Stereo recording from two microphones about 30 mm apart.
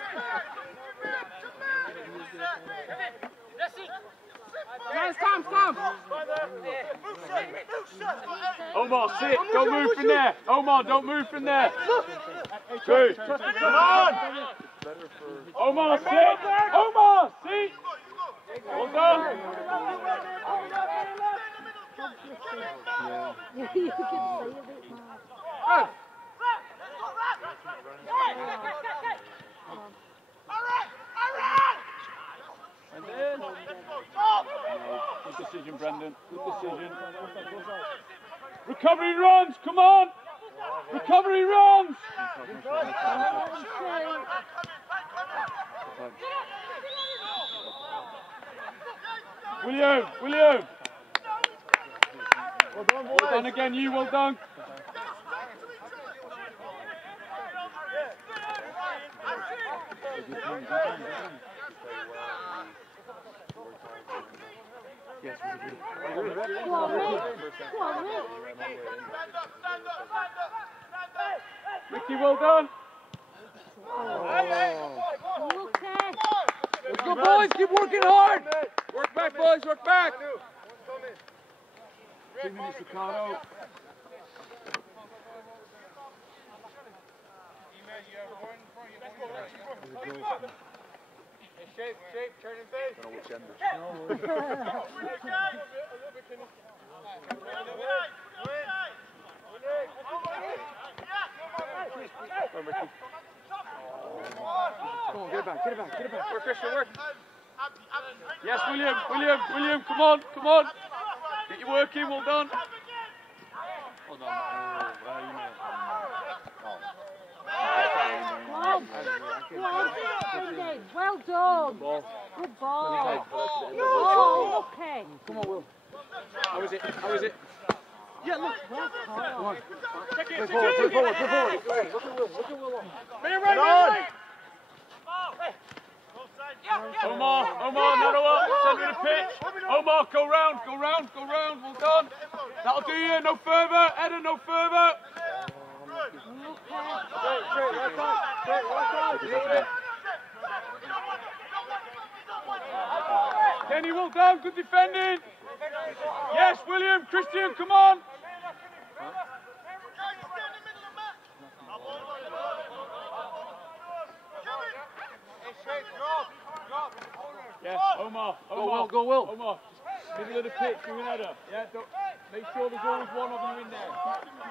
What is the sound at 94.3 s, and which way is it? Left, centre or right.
Speech, centre.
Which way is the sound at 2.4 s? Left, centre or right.
Left.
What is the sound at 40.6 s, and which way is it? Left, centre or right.
Speech, centre.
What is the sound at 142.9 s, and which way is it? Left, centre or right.
A man's voice, left.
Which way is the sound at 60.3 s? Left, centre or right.
Centre.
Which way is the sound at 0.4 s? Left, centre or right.
Centre.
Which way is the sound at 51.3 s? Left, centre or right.
Right.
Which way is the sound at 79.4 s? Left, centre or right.
Left.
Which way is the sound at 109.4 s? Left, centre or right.
Centre.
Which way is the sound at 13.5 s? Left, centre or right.
Centre.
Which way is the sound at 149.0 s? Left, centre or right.
Centre.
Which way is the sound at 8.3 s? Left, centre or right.
Left.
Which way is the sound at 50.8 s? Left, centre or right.
Right.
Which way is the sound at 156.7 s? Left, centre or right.
Centre.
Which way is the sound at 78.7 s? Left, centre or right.
Left.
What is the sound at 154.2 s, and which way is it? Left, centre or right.
Speech, centre.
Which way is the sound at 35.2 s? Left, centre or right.
Right.